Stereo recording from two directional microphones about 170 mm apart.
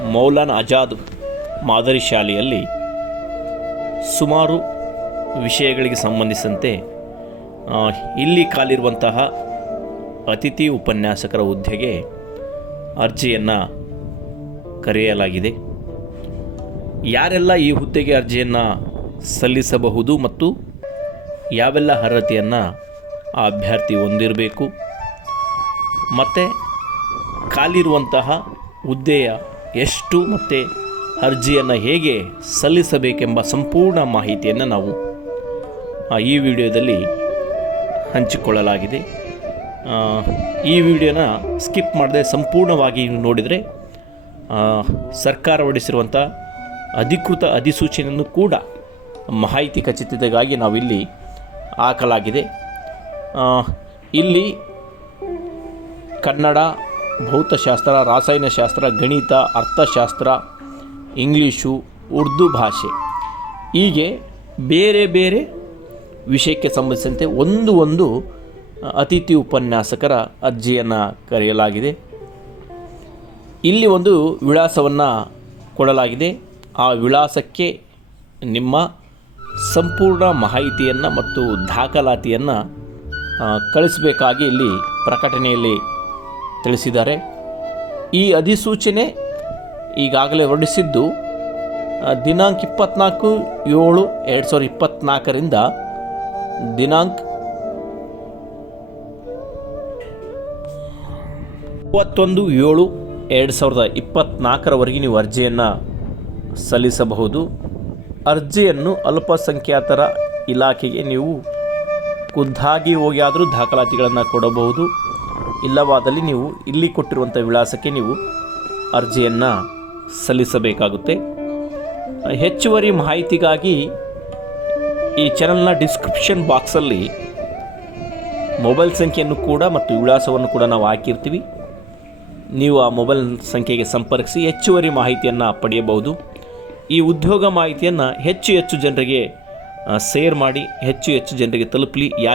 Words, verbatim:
ಮೌಲಾನಾ ಆಜಾದ್ ಮಾದರಿ ಶಾಲೆಯಲ್ಲಿ ಸುಮಾರು ವಿಷಯಗಳಿಗೆ ಸಂಬಂಧಿಸಿದಂತೆ ಇಲ್ಲಿ ಖಾಲಿರುವಂತಹ ಅತಿಥಿ ಉಪನ್ಯಾಸಕರ ಹುದ್ದೆಗೆ ಅರ್ಜಿಯನ್ನು ಕರೆಯಲಾಗಿದೆ. ಯಾರೆಲ್ಲ ಈ ಹುದ್ದೆಗೆ ಅರ್ಜಿಯನ್ನು ಸಲ್ಲಿಸಬಹುದು ಮತ್ತು ಯಾವೆಲ್ಲ ಅರ್ಹತೆಯನ್ನು ಆ ಅಭ್ಯರ್ಥಿ ಹೊಂದಿರಬೇಕು ಮತ್ತು ಖಾಲಿರುವಂತಹ ಹುದ್ದೆಯ ಎಷ್ಟು ಮತ್ತು ಅರ್ಜಿಯನ್ನು ಹೇಗೆ ಸಲ್ಲಿಸಬೇಕೆಂಬ ಸಂಪೂರ್ಣ ಮಾಹಿತಿಯನ್ನು ನಾವು ಈ ವಿಡಿಯೋದಲ್ಲಿ ಹಂಚಿಕೊಳ್ಳಲಾಗಿದೆ. ಈ ವಿಡಿಯೋನ ಸ್ಕಿಪ್ ಮಾಡದೆ ಸಂಪೂರ್ಣವಾಗಿ ನೋಡಿದರೆ ಸರ್ಕಾರ ಹೊರಡಿಸಿರುವಂಥ ಅಧಿಕೃತ ಅಧಿಸೂಚನೆಯನ್ನು ಕೂಡ ಮಾಹಿತಿ ಖಚಿತತೆಗಾಗಿ ನಾವಿಲ್ಲಿ ಹಾಕಲಾಗಿದೆ. ಇಲ್ಲಿ ಕನ್ನಡ, ಭೌತಶಾಸ್ತ್ರ, ರಾಸಾಯನಶಾಸ್ತ್ರ, ಗಣಿತ, ಅರ್ಥಶಾಸ್ತ್ರ, ಇಂಗ್ಲೀಷು, ಉರ್ದು ಭಾಷೆ ಹೀಗೆ ಬೇರೆ ಬೇರೆ ವಿಷಯಕ್ಕೆ ಸಂಬಂಧಿಸಿದಂತೆ ಒಂದು ಒಂದು ಅತಿಥಿ ಉಪನ್ಯಾಸಕರ ಅರ್ಜಿಯನ್ನು ಕರೆಯಲಾಗಿದೆ. ಇಲ್ಲಿ ಒಂದು ವಿಳಾಸವನ್ನು ಕೊಡಲಾಗಿದೆ. ಆ ವಿಳಾಸಕ್ಕೆ ನಿಮ್ಮ ಸಂಪೂರ್ಣ ಮಾಹಿತಿಯನ್ನು ಮತ್ತು ದಾಖಲಾತಿಯನ್ನು ಕಳಿಸಬೇಕಾಗಿ ಇಲ್ಲಿ ಪ್ರಕಟಣೆಯಲ್ಲಿ ತಿಳಿಸಿದ್ದಾರೆ. ಈ ಅಧಿಸೂಚನೆ ಈಗಾಗಲೇ ಹೊರಡಿಸಿದ್ದು ದಿನಾಂಕ ಇಪ್ಪತ್ತ್ನಾಲ್ಕು ಏಳು ಎರಡು ಸಾವಿರದ ಇಪ್ಪತ್ತ್ನಾಲ್ಕರಿಂದ ದಿನಾಂಕ ಮೂವತ್ತೊಂದು ಏಳು ಎರಡು ಸಾವಿರದ ಇಪ್ಪತ್ತ್ನಾಲ್ಕರವರೆಗೆ ನೀವು ಅರ್ಜಿಯನ್ನು ಸಲ್ಲಿಸಬಹುದು. ಅರ್ಜಿಯನ್ನು ಅಲ್ಪಸಂಖ್ಯಾತರ ಇಲಾಖೆಗೆ ನೀವು ಖುದ್ದಾಗಿ ಹೋಗಿ ಆದರೂ ದಾಖಲಾತಿಗಳನ್ನು ಕೊಡಬಹುದು. ಇಲ್ಲವಾದಲ್ಲಿ ನೀವು ಇಲ್ಲಿ ಕೊಟ್ಟಿರುವಂಥ ವಿಳಾಸಕ್ಕೆ ನೀವು ಅರ್ಜಿಯನ್ನು ಸಲ್ಲಿಸಬೇಕಾಗುತ್ತೆ. ಹೆಚ್ಚುವರಿ ಮಾಹಿತಿಗಾಗಿ ಈ ಚಾನಲ್ನ ಡಿಸ್ಕ್ರಿಪ್ಷನ್ ಬಾಕ್ಸಲ್ಲಿ ಮೊಬೈಲ್ ಸಂಖ್ಯೆಯನ್ನು ಕೂಡ ಮತ್ತು ವಿಳಾಸವನ್ನು ಕೂಡ ನಾವು ಹಾಕಿರ್ತೀವಿ. ನೀವು ಆ ಮೊಬೈಲ್ ಸಂಖ್ಯೆಗೆ ಸಂಪರ್ಕಿಸಿ ಹೆಚ್ಚುವರಿ ಮಾಹಿತಿಯನ್ನು ಪಡೆಯಬಹುದು. ಈ ಉದ್ಯೋಗ ಮಾಹಿತಿಯನ್ನು ಹೆಚ್ಚು ಹೆಚ್ಚು ಜನರಿಗೆ ಶೇರ್ ಮಾಡಿ, ಹೆಚ್ಚು ಹೆಚ್ಚು ಜನರಿಗೆ ತಲುಪಲಿ.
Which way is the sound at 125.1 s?
30° right (ahead or behind).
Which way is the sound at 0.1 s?
40° right (ahead or behind).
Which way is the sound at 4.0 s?
40° right (ahead or behind).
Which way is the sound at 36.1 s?
50° right (ahead or behind).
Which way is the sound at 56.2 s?
30° right (ahead or behind).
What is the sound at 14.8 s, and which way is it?
Speech, 55° right (ahead or behind).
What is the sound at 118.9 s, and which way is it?
Speech, 25° right (ahead or behind).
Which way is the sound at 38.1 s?
65° right (ahead or behind).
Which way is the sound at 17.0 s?
60° right (ahead or behind).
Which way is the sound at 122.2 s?
35° right (ahead or behind).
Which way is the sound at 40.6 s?
50° right (ahead or behind).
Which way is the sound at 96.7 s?
25° right (ahead or behind).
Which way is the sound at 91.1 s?
10° left (ahead or behind).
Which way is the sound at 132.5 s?
30° right (ahead or behind).